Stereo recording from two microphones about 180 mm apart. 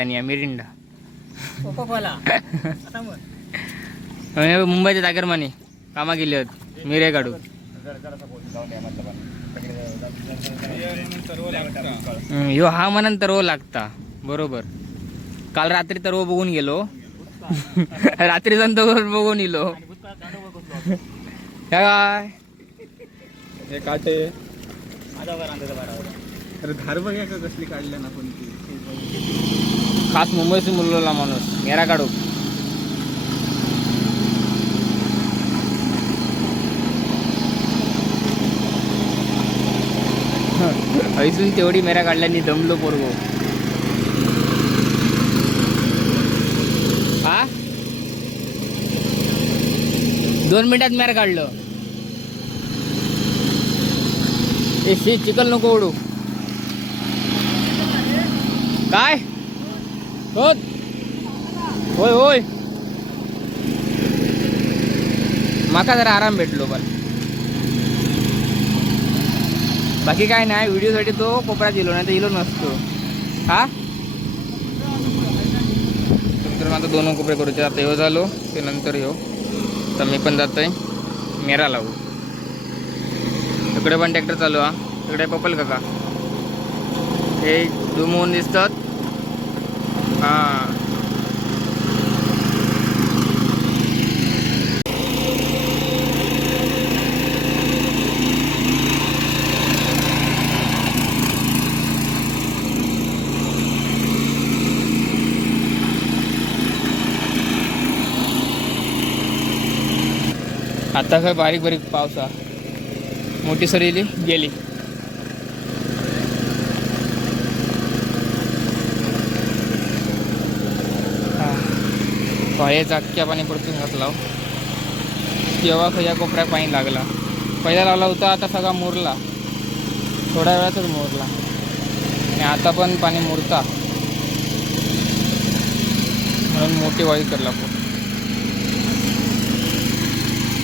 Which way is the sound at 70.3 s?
5° left (ahead or behind).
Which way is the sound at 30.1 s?
Centre (ahead or behind).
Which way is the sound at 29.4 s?
40° left (ahead or behind).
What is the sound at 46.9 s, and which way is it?
Vehicle, 30° left (ahead or behind).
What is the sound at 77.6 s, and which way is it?
Speech, 5° right (ahead or behind).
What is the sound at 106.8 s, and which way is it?
Vehicle, 5° left (ahead or behind).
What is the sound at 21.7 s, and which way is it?
Speech, 20° right (ahead or behind).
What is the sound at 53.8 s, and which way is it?
Vehicle, 25° left (ahead or behind).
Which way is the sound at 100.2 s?
Centre (ahead or behind).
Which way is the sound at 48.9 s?
45° left (ahead or behind).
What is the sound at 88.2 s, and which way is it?
Speech, 10° left (ahead or behind).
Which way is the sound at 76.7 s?
5° left (ahead or behind).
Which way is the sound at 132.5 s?
10° right (ahead or behind).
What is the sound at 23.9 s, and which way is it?
Speech, 30° right (ahead or behind).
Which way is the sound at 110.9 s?
Centre (ahead or behind).